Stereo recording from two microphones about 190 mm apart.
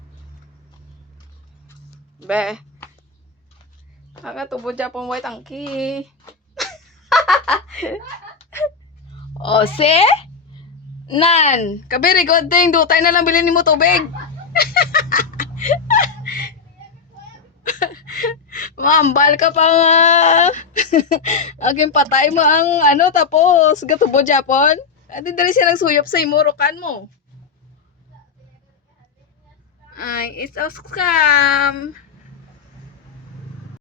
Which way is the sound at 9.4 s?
30° left (ahead or behind).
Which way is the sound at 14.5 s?
50° left (ahead or behind).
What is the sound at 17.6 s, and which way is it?
A woman's voice, 45° left (ahead or behind).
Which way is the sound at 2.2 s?
5° right (ahead or behind).